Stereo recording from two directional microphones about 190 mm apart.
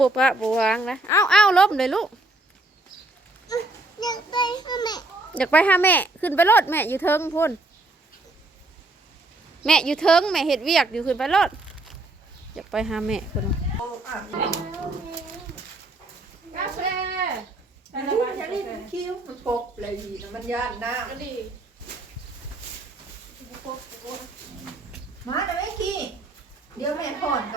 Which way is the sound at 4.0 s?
20° left (ahead or behind).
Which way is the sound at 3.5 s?
20° left (ahead or behind).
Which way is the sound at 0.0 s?
5° left (ahead or behind).